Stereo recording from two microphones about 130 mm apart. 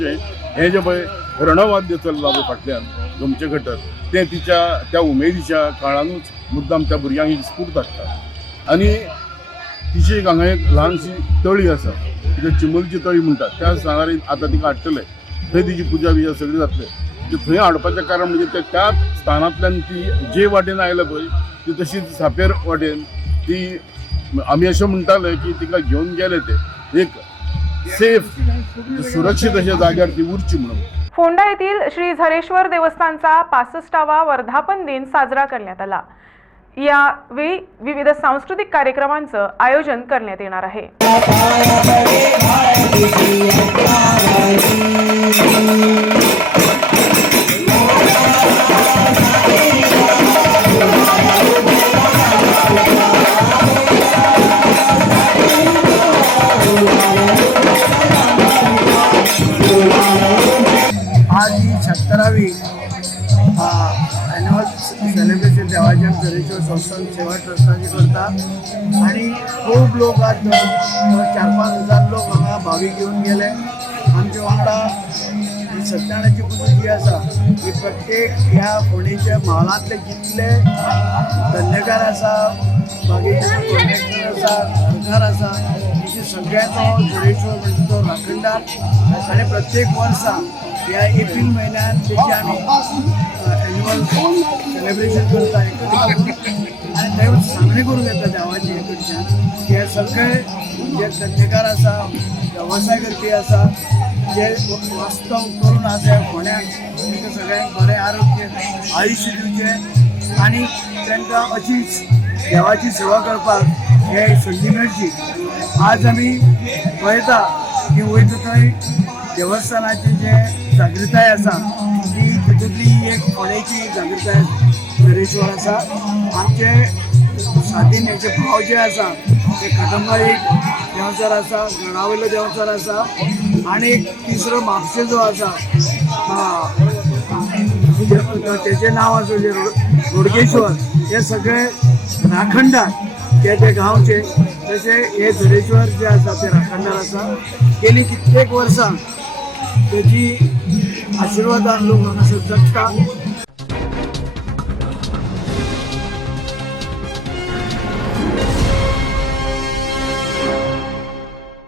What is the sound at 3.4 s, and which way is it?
Speech, centre (ahead or behind).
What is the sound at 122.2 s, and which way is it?
Music, 20° left (ahead or behind).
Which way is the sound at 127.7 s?
25° left (ahead or behind).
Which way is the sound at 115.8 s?
20° left (ahead or behind).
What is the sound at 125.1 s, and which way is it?
Speech, 20° left (ahead or behind).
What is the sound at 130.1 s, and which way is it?
Speech, 20° left (ahead or behind).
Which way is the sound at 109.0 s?
45° left (ahead or behind).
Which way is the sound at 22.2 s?
5° left (ahead or behind).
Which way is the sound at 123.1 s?
25° left (ahead or behind).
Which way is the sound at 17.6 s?
10° left (ahead or behind).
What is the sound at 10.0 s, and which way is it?
Speech, 5° right (ahead or behind).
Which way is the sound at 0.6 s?
Centre (ahead or behind).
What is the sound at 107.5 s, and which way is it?
Speech, 25° left (ahead or behind).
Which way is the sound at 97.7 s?
25° left (ahead or behind).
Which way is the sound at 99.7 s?
25° left (ahead or behind).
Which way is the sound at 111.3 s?
25° left (ahead or behind).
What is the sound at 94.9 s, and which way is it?
Speech, 25° left (ahead or behind).